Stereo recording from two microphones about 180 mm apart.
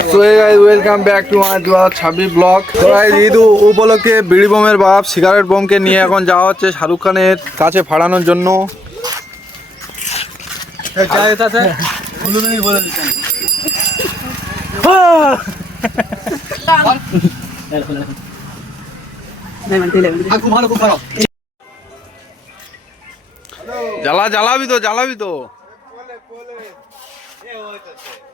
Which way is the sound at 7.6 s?
10° right (ahead or behind).